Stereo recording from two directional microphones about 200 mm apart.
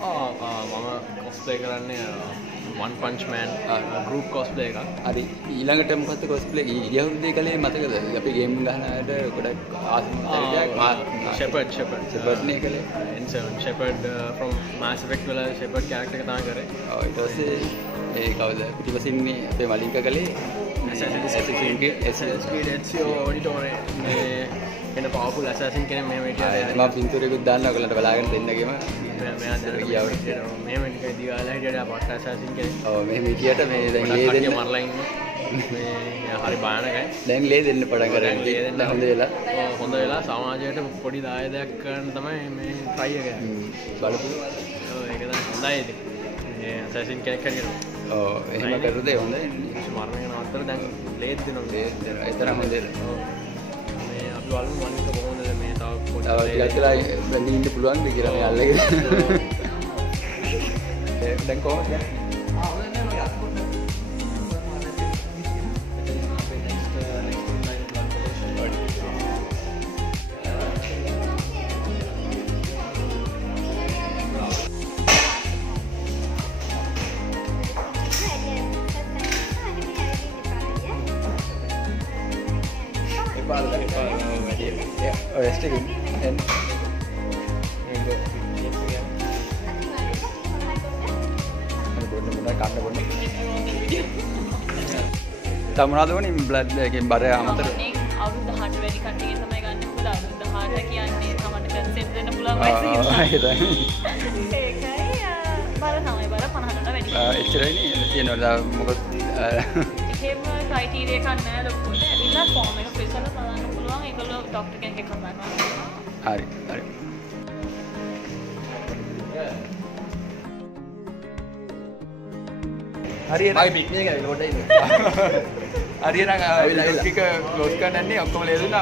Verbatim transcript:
මම cosplay කරන්නේ One Punch Man group cosplay එකක්. හරි. ඊළඟට මොකක්ද cosplay ඉරියව්වේ කලේ මතකද? අපි game ගහන අයට ගොඩක් ආසන්න Shepard Shepard Shepard නේ කලේ. N seven Shepard from Mass Effect වල Shepard character එක තමයි කරේ. ඔව් ඊට පස්සේ ඒ කවුද? පිටිපසින්නේ අපේ මලින්ක කලේ Assassin's Creed Ezio Auditore මේ එන powerful assassin කෙනෙක් මෙහෙම හිටියා. මම පින්තූරයකුත් දාන්න ඔයගලන්ට බලාගෙන දෙන්නගෙම මෙයා දැන් ගියා වගේ මෙහෙම නිකන් දිවාලා හිටියා පස්ස assassin කෙනෙක්. ඔව් මෙහෙම හිටියට මේ දැන් ලේ දෙන්න මරලා ඉන්නේ. මේ හරි භයානකයි. දැන් ලේ දෙන්න පටන් ගන්න. ලේ දෙන්න හොඳ වෙලා. ඔව් හොඳ වෙලා සමාජයට පොඩි දායදයක් කරන්න තමයි මේ try එක. බලපු. ඔව් ඒක තමයි හොඳයි ඉතින්. මේ assassin කෙනෙක් හරියට. ඔව් එහෙම කරුද හොඳයි. මරණය නවත්තලා දැන් ලේ දෙනවා. ලේ දෙනවා. ඒ තරම් හොඳයි. ඔව්. බලමු මනික කොහොමද මේ තව පොඩ්ඩක් ටිකක් වෙලා බැඳින්න ඉන්න පුළුවන්ද කියලා මේ අල්ලගෙන ඒ දැන් කොහොමද ආ හොඳ නෑ මම අත්කොට Oh, yes, take it. And and go. Yes, again. Ano bono muna kaන්න bono. තමනවාද වනේ බ්ලඩ් එකෙන් බර අමතර. අවුරුදු දහඅට වැඩි කට්ටියගේ තමයි ගන්න. මොකද අවුරුදු දහඅට කියන්නේ තමන්ට කන්සෙන්ට් දෙන්න පුළුවන් වයස ඉඳලා. ඒකයි බර තමයි බර පනහකට වැඩි. එච්චරයි නේ තියෙනවා. මොකද එහෙම ක්‍රයිටීරියා එකක් නැහැ ලොකුට. ඇවිල්ලා ෆෝම් එක ෆිල් කරලා බලන්න පුළුවන්. ඒකලෝ ડોක්ටර් කෙනෙක් එක්ක කතා කරනවා. හරි හරි. හරියට මගේ පික්නික් එක ලෝඩ් වෙන්නේ. හරියට නම් ටික ක්ලෝස් කරන්න යන්නේ ඔක්කොම ලේ දුන්නා.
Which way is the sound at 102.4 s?
Centre (ahead or behind).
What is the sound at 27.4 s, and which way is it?
A man's voice, 30° right (ahead or behind).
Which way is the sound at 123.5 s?
20° left (ahead or behind).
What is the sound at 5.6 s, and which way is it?
A man's voice, 25° right (ahead or behind).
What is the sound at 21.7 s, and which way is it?
A man's voice, 35° right (ahead or behind).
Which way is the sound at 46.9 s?
5° left (ahead or behind).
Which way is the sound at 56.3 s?
30° right (ahead or behind).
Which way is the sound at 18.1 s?
30° right (ahead or behind).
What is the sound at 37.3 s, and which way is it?
A man's voice, 35° right (ahead or behind).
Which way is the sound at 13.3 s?
5° left (ahead or behind).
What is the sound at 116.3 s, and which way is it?
Speech, 5° right (ahead or behind).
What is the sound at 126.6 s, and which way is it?
Speech, 15° left (ahead or behind).